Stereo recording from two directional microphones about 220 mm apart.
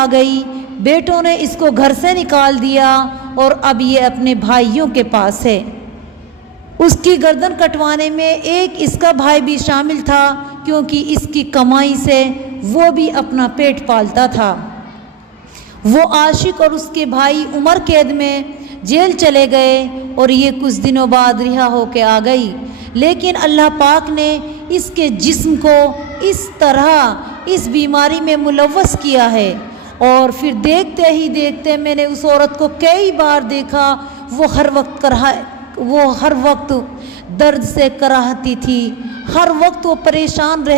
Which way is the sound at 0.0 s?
45° right (ahead or behind).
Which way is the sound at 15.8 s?
40° right (ahead or behind).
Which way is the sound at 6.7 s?
45° right (ahead or behind).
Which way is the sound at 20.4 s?
45° right (ahead or behind).